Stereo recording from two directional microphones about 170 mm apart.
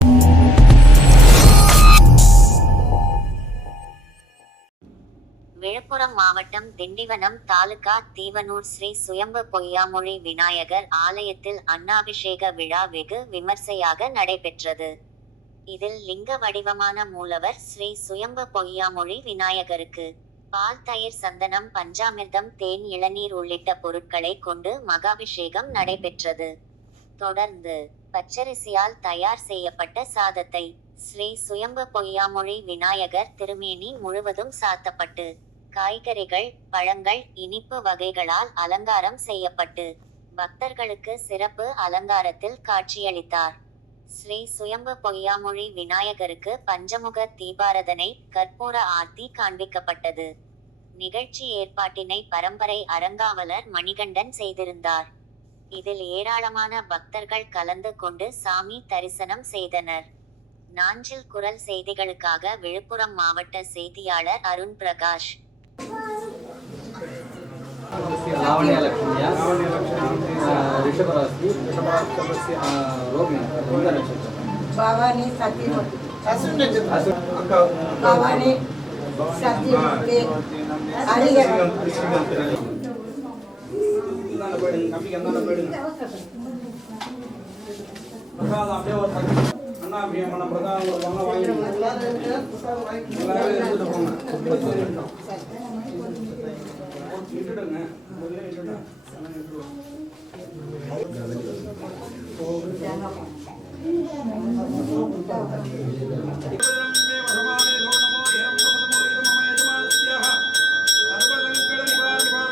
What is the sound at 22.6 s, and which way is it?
A woman's voice, 40° right (ahead or behind).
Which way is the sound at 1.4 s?
Centre (ahead or behind).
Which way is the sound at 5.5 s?
35° right (ahead or behind).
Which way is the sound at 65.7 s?
Centre (ahead or behind).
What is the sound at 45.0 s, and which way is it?
A woman's voice, 40° right (ahead or behind).